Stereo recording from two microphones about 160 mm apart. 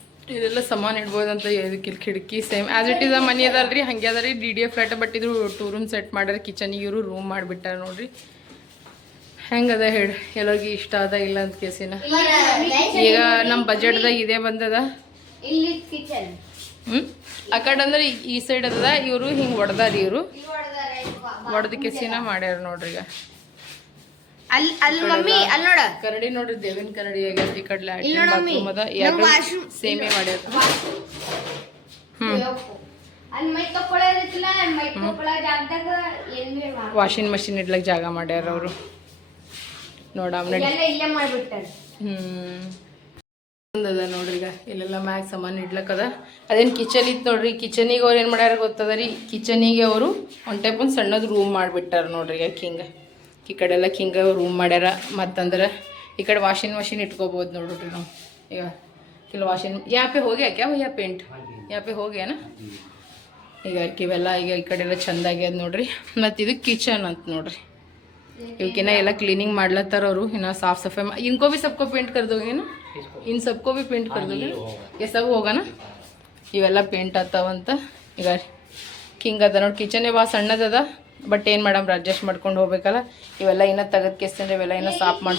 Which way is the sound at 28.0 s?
90° right.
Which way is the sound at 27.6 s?
5° right (ahead or behind).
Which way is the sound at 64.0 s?
10° left (ahead or behind).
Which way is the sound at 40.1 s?
Centre (ahead or behind).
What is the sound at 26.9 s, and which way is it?
Speech, 15° left (ahead or behind).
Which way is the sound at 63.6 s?
10° left (ahead or behind).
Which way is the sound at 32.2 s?
15° right (ahead or behind).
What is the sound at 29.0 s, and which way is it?
A woman's voice, 90° right.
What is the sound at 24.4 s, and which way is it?
A woman's voice, 10° right (ahead or behind).